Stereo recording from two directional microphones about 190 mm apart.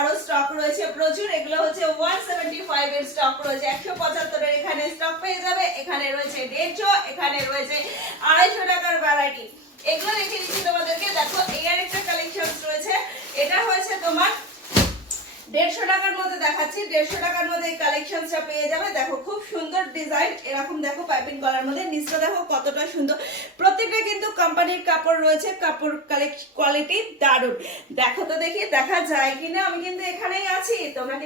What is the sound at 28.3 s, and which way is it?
A woman's voice, 10° right (ahead or behind).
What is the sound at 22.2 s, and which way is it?
A woman's voice, 60° right (ahead or behind).